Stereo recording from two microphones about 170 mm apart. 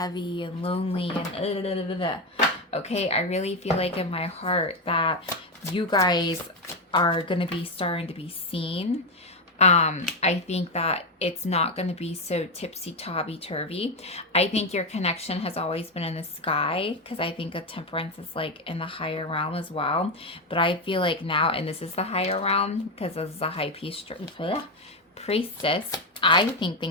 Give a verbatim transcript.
heavy and lonely and uh, da, da, da, da. Okay, I really feel like in my heart that you guys are going to be starting to be seen. Um, I think that it's not going to be so tipsy, topsy-turvy. I think your connection has always been in the sky, because I think a Temperance is like in the higher realm as well. But I feel like now, and this is the higher realm, because this is a high priestess, I think things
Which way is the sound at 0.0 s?
25° left (ahead or behind).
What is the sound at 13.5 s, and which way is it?
A woman's voice, 35° left (ahead or behind).